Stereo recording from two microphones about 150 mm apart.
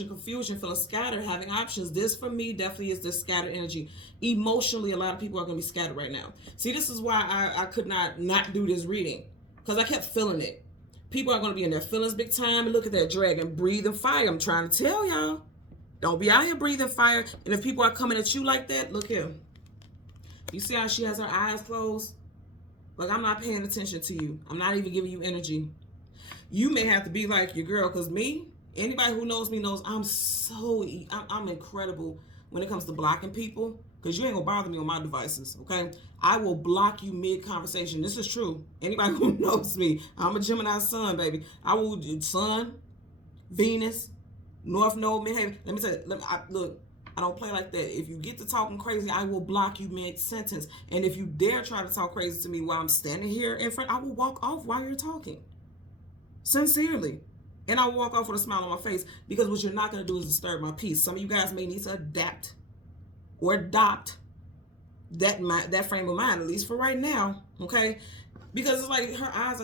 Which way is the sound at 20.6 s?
40° left (ahead or behind).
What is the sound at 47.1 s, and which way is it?
Speech, 35° left (ahead or behind).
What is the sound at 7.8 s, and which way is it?
Speech, 35° left (ahead or behind).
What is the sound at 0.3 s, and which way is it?
Speech, 35° left (ahead or behind).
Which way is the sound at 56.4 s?
30° left (ahead or behind).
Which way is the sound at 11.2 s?
35° left (ahead or behind).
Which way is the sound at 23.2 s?
30° left (ahead or behind).